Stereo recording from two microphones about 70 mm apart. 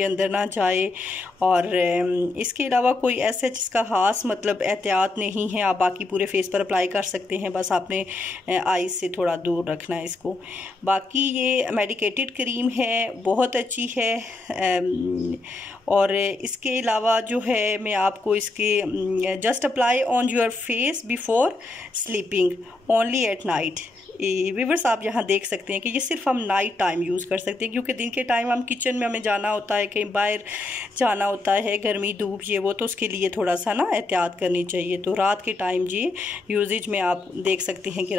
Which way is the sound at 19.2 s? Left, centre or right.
Right.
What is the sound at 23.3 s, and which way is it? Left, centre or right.
Speech, centre.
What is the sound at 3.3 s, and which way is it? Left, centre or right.
A woman's voice, centre.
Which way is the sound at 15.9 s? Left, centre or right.
Centre.